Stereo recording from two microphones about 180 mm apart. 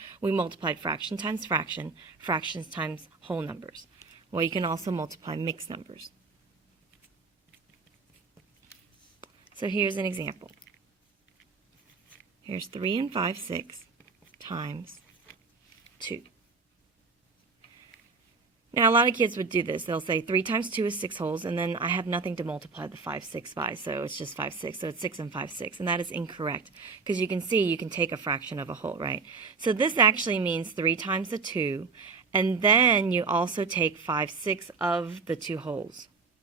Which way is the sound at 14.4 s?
20° right (ahead or behind).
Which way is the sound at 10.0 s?
15° right (ahead or behind).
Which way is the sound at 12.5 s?
30° right (ahead or behind).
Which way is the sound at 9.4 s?
25° right (ahead or behind).